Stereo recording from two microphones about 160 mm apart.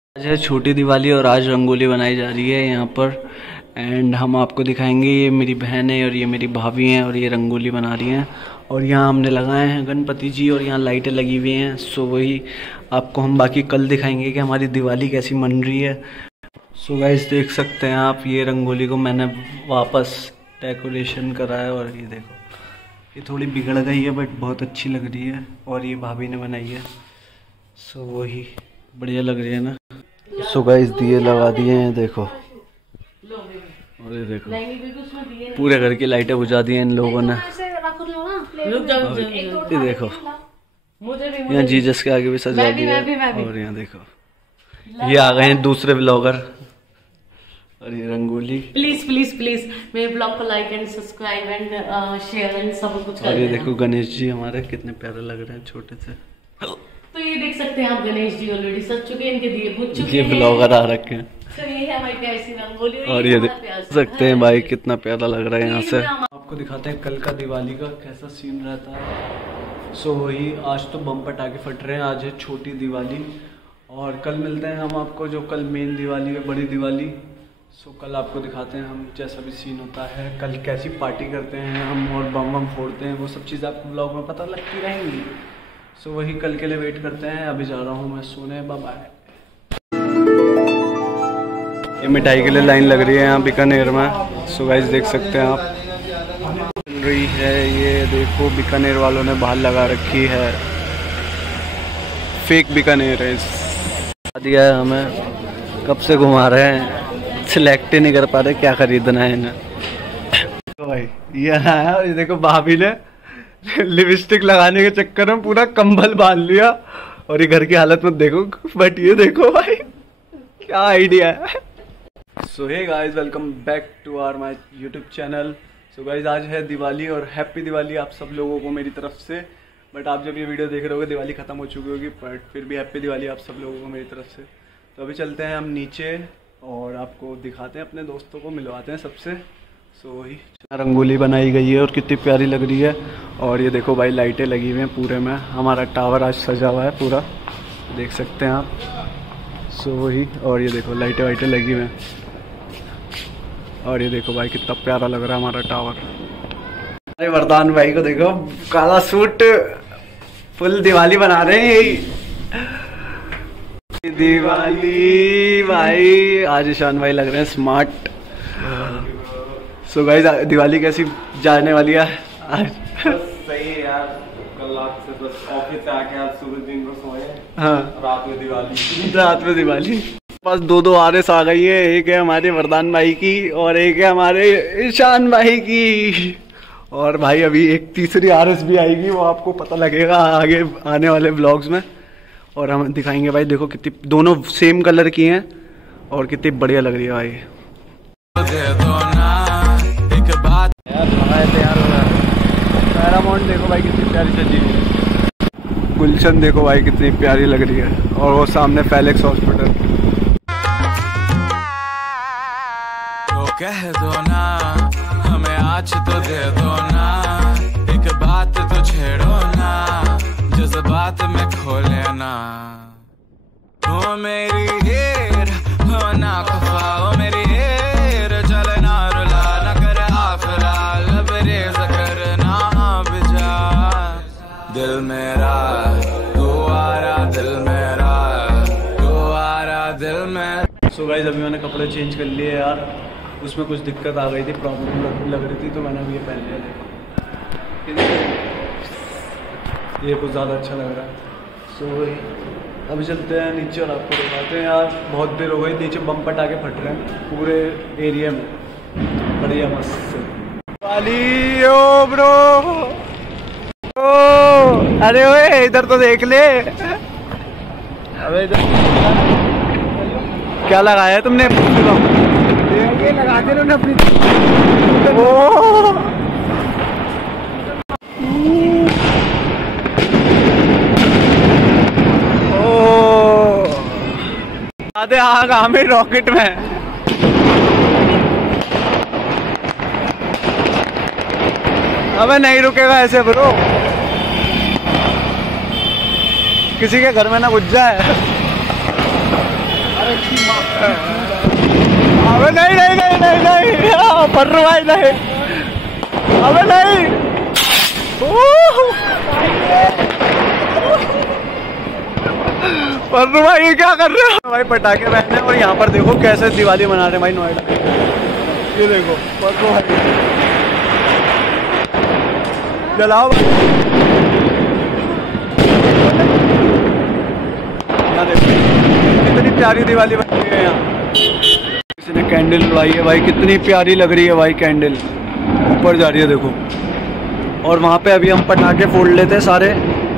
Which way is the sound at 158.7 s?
Centre (ahead or behind).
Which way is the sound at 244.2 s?
Centre (ahead or behind).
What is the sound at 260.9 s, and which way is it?
Speech, 5° left (ahead or behind).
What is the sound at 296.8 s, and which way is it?
Speech, 10° right (ahead or behind).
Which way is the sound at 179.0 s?
5° right (ahead or behind).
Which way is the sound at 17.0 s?
Centre (ahead or behind).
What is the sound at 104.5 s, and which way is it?
A man's voice, 10° right (ahead or behind).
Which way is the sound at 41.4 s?
Centre (ahead or behind).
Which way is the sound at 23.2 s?
Centre (ahead or behind).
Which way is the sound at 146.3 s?
20° right (ahead or behind).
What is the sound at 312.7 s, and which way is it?
Speech, 10° right (ahead or behind).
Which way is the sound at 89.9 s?
Centre (ahead or behind).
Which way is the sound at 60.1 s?
Centre (ahead or behind).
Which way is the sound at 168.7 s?
5° right (ahead or behind).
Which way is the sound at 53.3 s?
Centre (ahead or behind).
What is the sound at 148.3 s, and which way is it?
Speech, 20° right (ahead or behind).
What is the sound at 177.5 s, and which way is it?
A man's voice, 5° right (ahead or behind).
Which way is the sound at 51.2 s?
Centre (ahead or behind).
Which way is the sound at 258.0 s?
Centre (ahead or behind).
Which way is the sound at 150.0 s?
20° right (ahead or behind).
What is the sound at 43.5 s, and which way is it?
A man's voice, centre (ahead or behind).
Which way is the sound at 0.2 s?
5° right (ahead or behind).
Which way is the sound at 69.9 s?
Centre (ahead or behind).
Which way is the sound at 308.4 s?
10° left (ahead or behind).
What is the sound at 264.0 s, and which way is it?
Speech, 5° right (ahead or behind).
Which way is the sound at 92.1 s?
5° left (ahead or behind).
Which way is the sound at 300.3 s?
Centre (ahead or behind).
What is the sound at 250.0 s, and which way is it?
Speech, centre (ahead or behind).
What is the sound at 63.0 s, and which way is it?
A man's voice, centre (ahead or behind).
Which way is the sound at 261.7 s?
15° left (ahead or behind).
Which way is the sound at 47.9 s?
5° left (ahead or behind).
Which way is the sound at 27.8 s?
5° left (ahead or behind).